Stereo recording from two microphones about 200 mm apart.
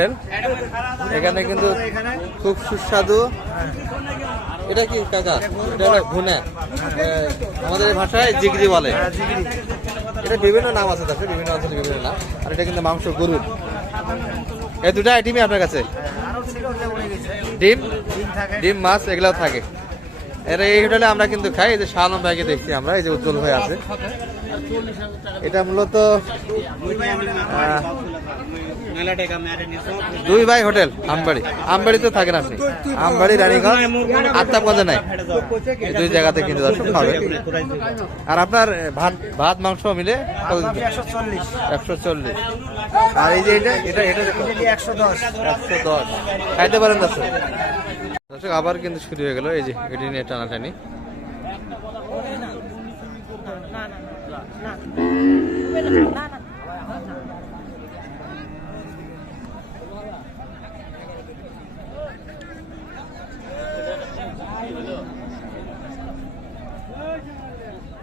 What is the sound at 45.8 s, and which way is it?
Speech, 10° right (ahead or behind).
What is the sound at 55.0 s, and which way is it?
Cattle, 35° left (ahead or behind).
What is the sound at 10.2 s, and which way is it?
A man's voice, 15° right (ahead or behind).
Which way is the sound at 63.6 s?
60° left (ahead or behind).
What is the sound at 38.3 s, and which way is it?
A man's voice, 10° right (ahead or behind).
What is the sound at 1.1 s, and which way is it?
A man's voice, 10° right (ahead or behind).